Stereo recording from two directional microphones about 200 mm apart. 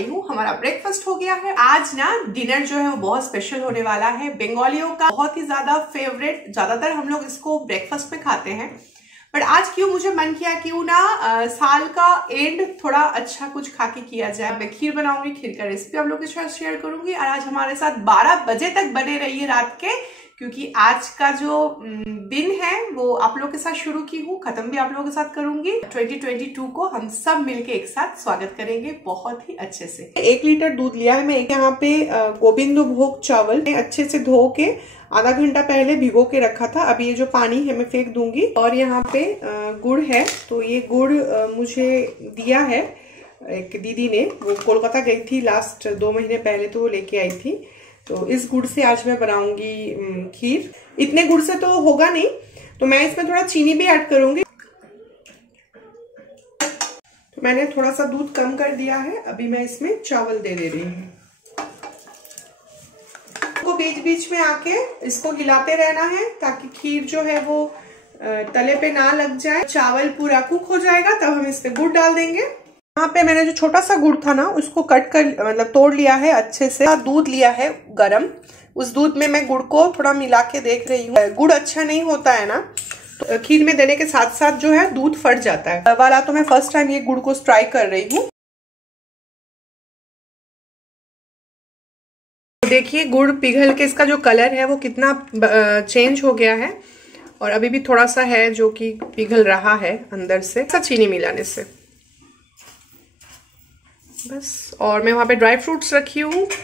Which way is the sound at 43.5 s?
45° left (ahead or behind).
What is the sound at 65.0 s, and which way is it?
A woman's voice, 45° left (ahead or behind).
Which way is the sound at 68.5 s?
50° left (ahead or behind).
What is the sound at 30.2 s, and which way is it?
A woman's voice, 25° left (ahead or behind).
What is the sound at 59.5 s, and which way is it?
Speech, 50° left (ahead or behind).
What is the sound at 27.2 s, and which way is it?
A woman's voice, centre (ahead or behind).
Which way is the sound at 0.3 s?
Centre (ahead or behind).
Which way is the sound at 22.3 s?
Centre (ahead or behind).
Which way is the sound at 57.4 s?
45° left (ahead or behind).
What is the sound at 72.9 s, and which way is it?
Speech, centre (ahead or behind).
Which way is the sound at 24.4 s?
Centre (ahead or behind).